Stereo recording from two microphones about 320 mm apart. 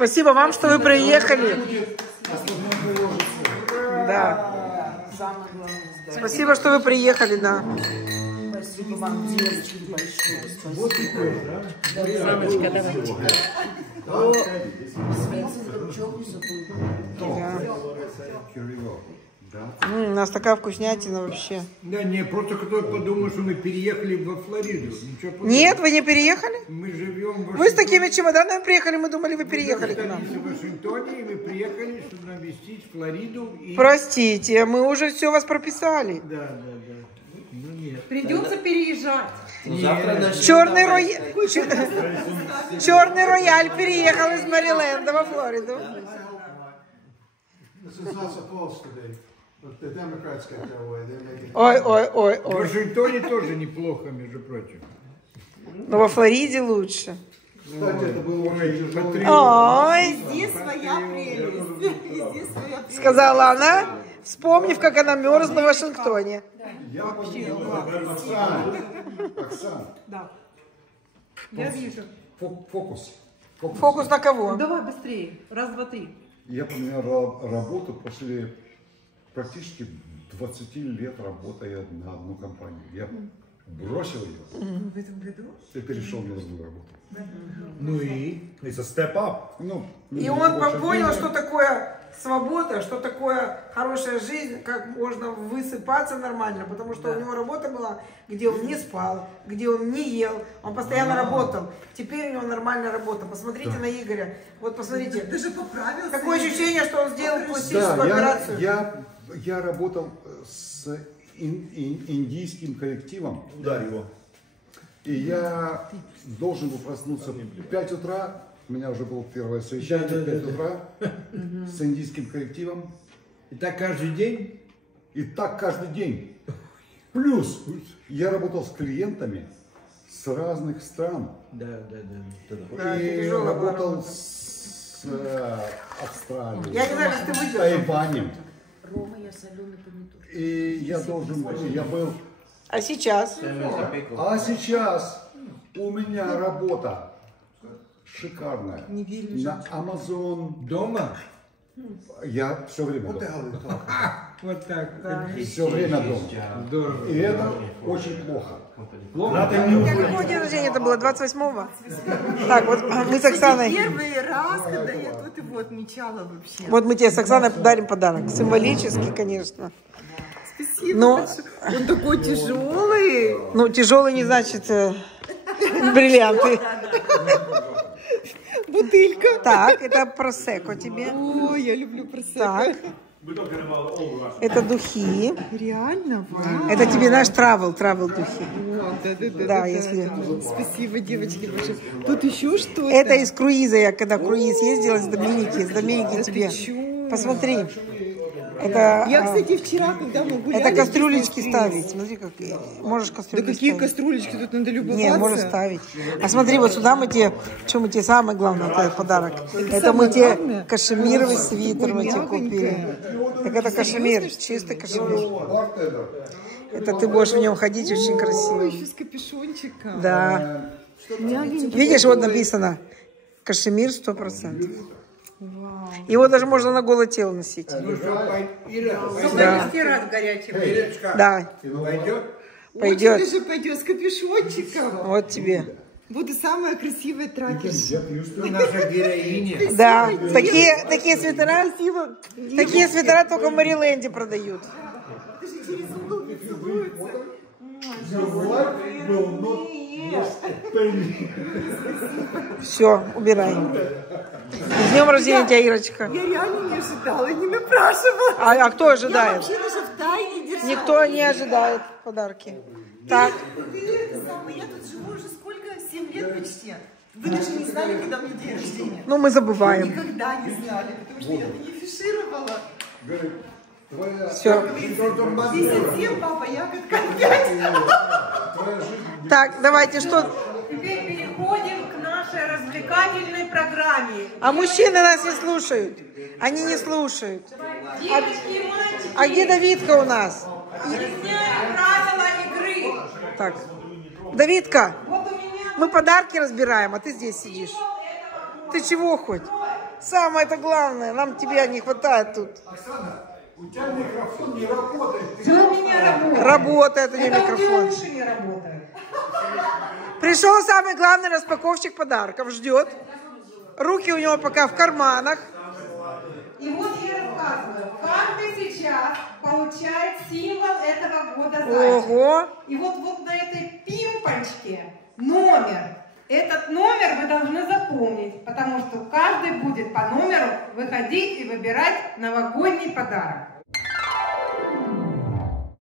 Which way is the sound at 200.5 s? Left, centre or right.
Centre.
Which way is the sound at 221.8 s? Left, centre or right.
Centre.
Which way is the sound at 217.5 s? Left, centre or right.
Centre.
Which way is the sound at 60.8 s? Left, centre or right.
Right.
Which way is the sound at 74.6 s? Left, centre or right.
Right.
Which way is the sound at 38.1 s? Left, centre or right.
Right.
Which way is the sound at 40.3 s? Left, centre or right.
Centre.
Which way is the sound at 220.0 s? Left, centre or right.
Centre.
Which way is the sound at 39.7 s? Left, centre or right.
Left.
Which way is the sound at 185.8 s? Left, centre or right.
Right.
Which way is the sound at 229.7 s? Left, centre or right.
Right.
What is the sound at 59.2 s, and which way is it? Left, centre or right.
A man's voice, centre.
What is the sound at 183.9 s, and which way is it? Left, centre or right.
Speech, centre.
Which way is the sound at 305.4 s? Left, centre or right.
Left.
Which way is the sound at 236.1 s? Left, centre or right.
Right.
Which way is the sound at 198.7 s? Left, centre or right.
Centre.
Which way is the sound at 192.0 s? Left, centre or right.
Centre.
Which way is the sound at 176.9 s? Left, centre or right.
Right.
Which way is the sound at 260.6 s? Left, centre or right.
Centre.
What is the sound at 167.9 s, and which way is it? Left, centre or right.
A man's voice, centre.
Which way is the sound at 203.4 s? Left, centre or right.
Right.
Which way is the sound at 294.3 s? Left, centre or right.
Centre.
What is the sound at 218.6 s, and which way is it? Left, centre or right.
A woman's voice, right.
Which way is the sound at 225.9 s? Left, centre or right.
Centre.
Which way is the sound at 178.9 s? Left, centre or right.
Right.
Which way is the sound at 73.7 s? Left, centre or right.
Centre.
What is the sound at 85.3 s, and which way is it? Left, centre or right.
A man's voice, centre.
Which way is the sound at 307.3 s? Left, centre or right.
Left.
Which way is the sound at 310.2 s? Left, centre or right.
Centre.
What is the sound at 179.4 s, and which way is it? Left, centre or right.
A man's voice, centre.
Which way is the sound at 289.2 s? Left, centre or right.
Right.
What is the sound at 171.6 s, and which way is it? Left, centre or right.
A man's voice, centre.